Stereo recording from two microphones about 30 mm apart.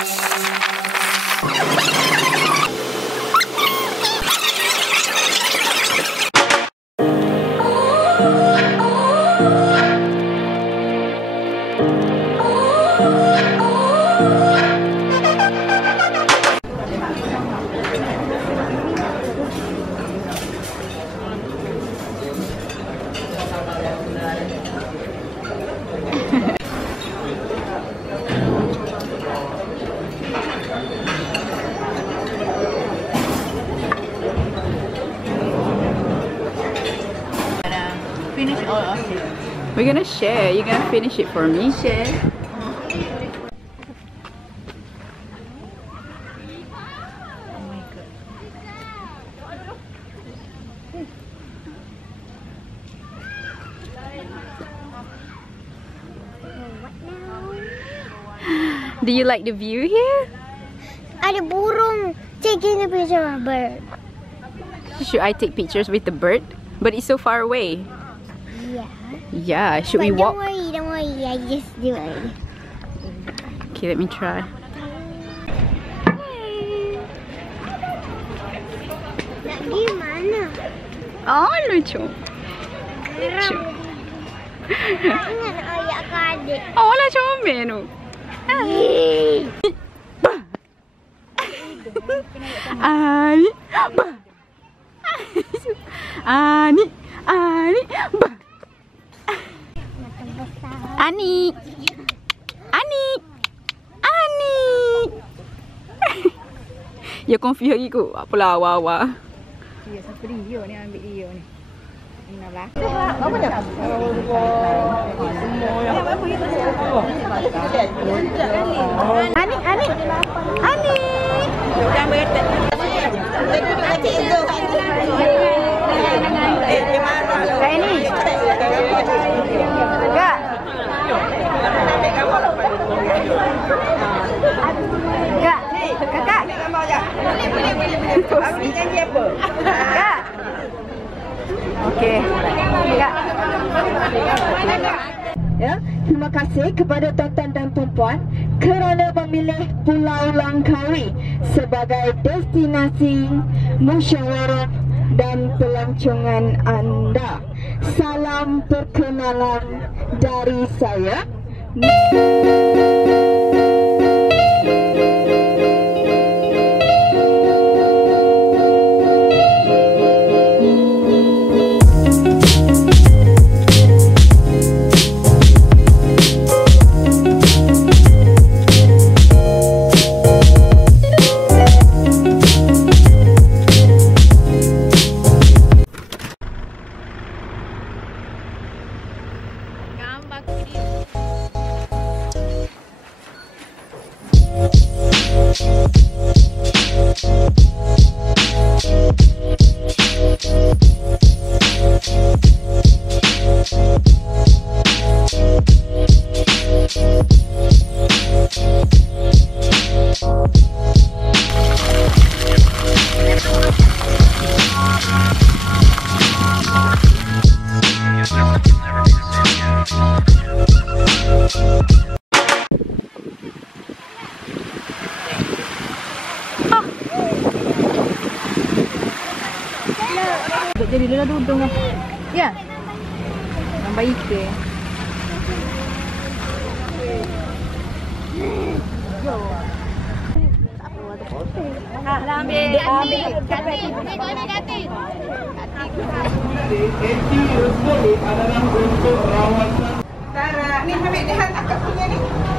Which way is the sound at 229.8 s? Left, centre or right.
Left.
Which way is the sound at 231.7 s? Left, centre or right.
Centre.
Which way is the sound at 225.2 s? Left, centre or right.
Right.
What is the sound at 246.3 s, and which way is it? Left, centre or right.
Speech, centre.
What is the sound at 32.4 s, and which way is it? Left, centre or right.
Chatter, right.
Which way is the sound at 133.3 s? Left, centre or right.
Right.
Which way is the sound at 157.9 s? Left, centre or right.
Left.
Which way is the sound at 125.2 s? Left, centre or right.
Right.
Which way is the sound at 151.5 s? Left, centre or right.
Left.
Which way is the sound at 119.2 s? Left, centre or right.
Centre.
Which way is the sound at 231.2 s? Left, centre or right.
Centre.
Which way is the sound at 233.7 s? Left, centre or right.
Centre.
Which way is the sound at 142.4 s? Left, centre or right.
Right.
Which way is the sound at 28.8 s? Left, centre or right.
Left.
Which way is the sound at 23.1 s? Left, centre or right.
Centre.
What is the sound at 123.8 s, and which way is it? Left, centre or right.
Chatter, centre.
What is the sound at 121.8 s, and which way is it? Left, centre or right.
Chatter, centre.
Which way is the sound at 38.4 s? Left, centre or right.
Centre.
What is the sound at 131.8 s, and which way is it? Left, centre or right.
Chatter, right.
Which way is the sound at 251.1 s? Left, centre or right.
Centre.